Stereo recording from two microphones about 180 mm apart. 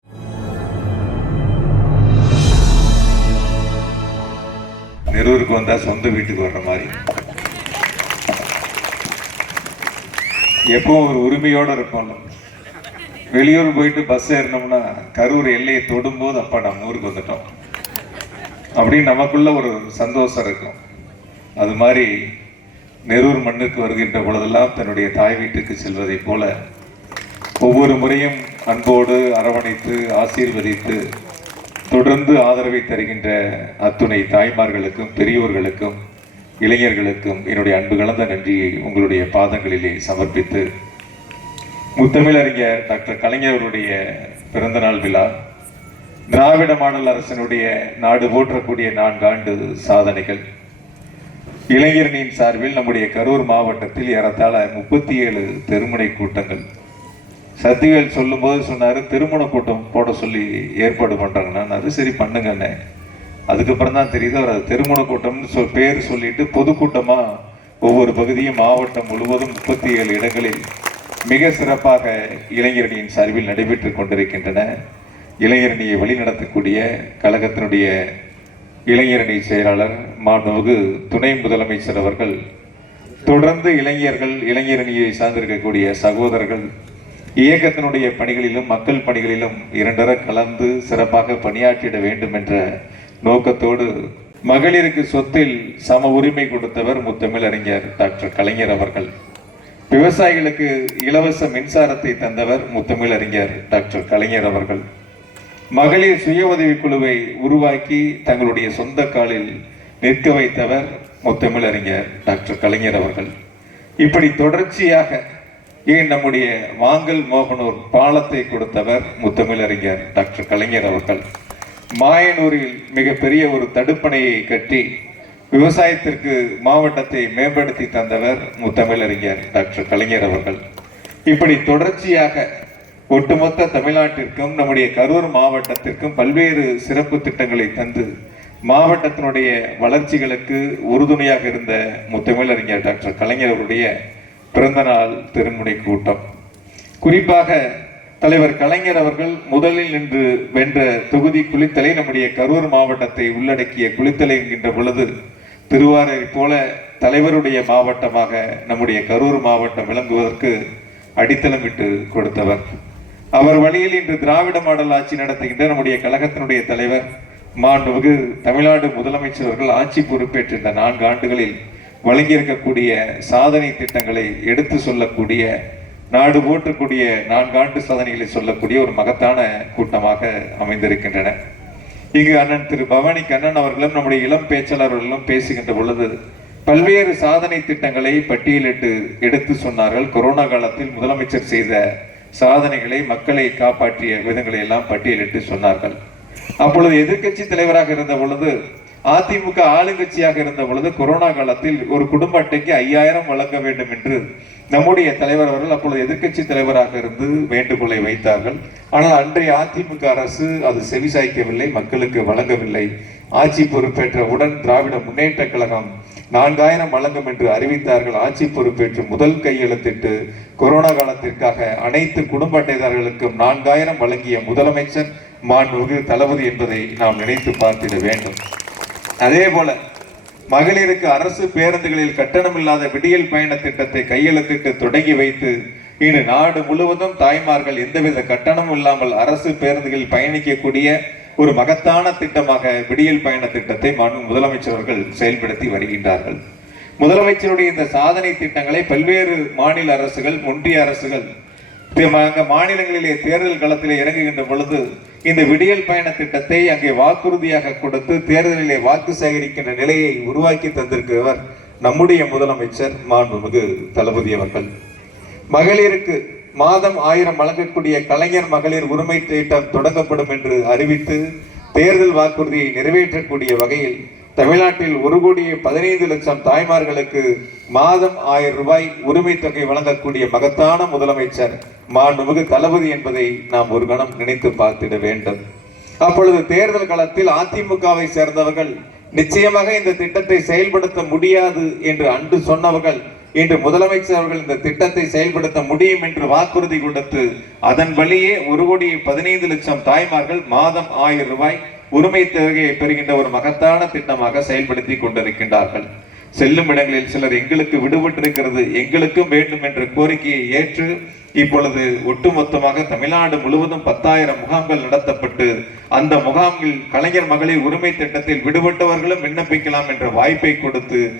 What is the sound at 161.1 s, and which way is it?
A man's voice, 65° left (ahead or behind).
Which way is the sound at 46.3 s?
70° left (ahead or behind).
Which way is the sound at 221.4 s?
70° left (ahead or behind).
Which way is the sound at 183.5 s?
65° left (ahead or behind).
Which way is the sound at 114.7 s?
65° left (ahead or behind).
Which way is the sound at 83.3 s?
70° left (ahead or behind).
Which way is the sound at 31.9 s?
65° left (ahead or behind).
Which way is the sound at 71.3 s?
60° left (ahead or behind).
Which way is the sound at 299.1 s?
65° left (ahead or behind).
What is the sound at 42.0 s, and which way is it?
A man's voice, 65° left (ahead or behind).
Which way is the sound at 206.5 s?
65° left (ahead or behind).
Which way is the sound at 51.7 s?
70° left (ahead or behind).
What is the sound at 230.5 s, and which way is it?
A man's voice, 70° left (ahead or behind).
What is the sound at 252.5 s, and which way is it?
A man's voice, 65° left (ahead or behind).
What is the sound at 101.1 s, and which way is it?
A man's voice, 65° left (ahead or behind).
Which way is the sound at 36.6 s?
70° left (ahead or behind).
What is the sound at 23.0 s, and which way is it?
A man's voice, 70° left (ahead or behind).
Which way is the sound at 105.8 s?
70° left (ahead or behind).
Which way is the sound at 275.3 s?
70° left (ahead or behind).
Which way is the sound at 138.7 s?
65° left (ahead or behind).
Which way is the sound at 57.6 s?
65° left (ahead or behind).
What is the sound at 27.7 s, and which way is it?
A man's voice, 70° left (ahead or behind).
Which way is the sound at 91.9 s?
65° left (ahead or behind).